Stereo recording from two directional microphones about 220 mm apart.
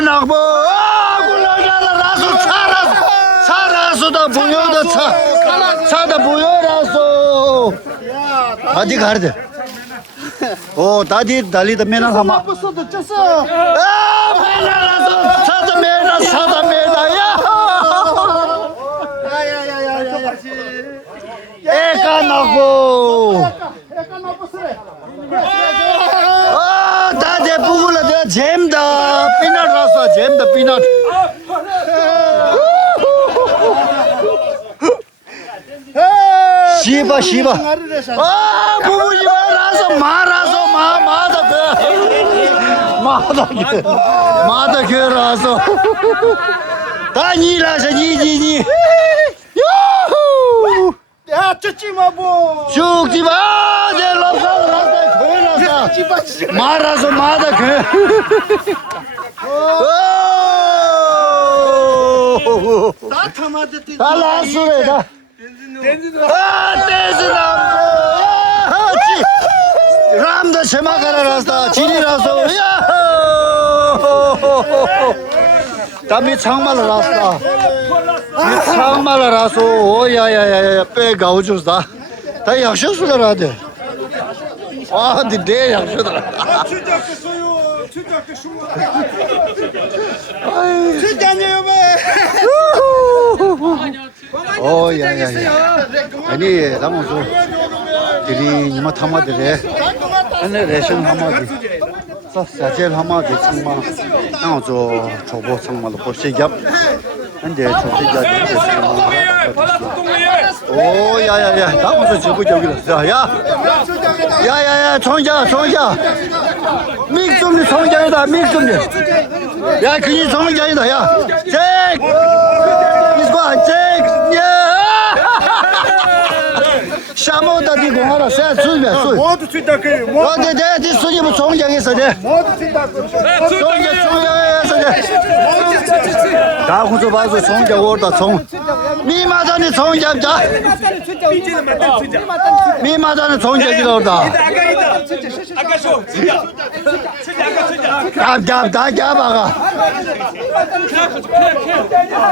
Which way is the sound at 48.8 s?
Centre (ahead or behind).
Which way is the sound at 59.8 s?
20° right (ahead or behind).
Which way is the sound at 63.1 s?
30° right (ahead or behind).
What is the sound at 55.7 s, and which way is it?
A man's voice, 25° right (ahead or behind).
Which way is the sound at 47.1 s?
10° right (ahead or behind).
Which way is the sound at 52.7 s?
Centre (ahead or behind).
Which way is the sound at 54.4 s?
25° right (ahead or behind).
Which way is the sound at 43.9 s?
30° right (ahead or behind).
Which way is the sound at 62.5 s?
15° right (ahead or behind).